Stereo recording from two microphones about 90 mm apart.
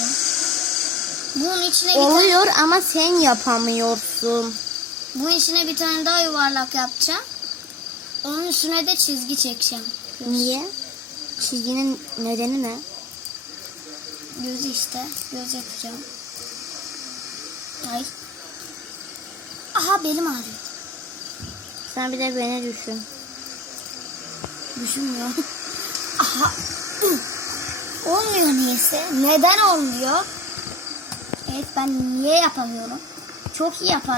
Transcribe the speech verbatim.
Bunun içine oluyor tane... ama sen yapamıyorsun. Bunun içine bir tane daha yuvarlak yapacağım. Onun üstüne de çizgi çekeceğim. Niye? Çizginin nedeni ne? Göz işte. Göz yapacağım. Ay. Aha belim ağrıyor. Sen bir de beni düşün. Düşünmüyor. Aha. Olmuyor niyeyse. Neden olmuyor? Evet ben niye yapamıyorum? Çok iyi yapar.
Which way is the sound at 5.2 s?
20° right (ahead or behind).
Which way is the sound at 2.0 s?
40° right (ahead or behind).